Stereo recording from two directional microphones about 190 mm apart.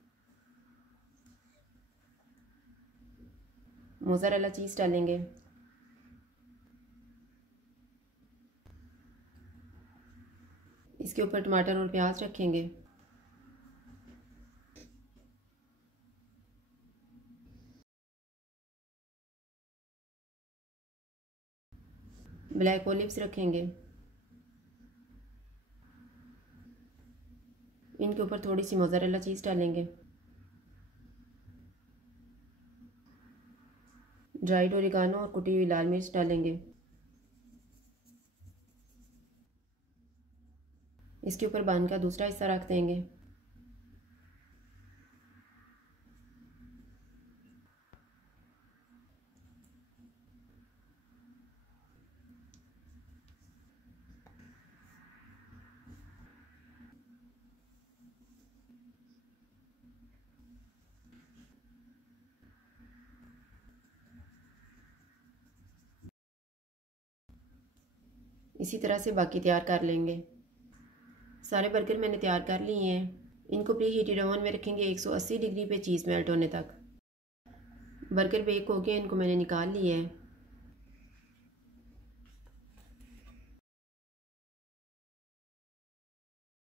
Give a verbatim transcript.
Mozzarella cheese डालेंगे, इसके ऊपर टमाटर और प्याज रखेंगे, ब्लैक ओलिव्स रखेंगे, इनके ऊपर थोड़ी सी मोज़रेला चीज़ डालेंगे, ड्राइड ओरिगानो और कुटी हुई लाल मिर्च डालेंगे, इसके ऊपर बान का दूसरा हिस्सा रख देंगे, इसी तरह से बाकी तैयार कर लेंगे। सारे बर्गर मैंने तैयार कर लिए हैं। इनको प्री हीटेड ओवन में रखेंगे एक सौ अस्सी डिग्री पे चीज़ मेल्ट होने तक। बर्गर बेक हो गए, इनको मैंने निकाल लिया है।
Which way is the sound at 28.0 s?
40° right (ahead or behind).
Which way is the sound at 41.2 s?
40° right (ahead or behind).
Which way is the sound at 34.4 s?
40° right (ahead or behind).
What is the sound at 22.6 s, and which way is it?
A woman's voice, 40° right (ahead or behind).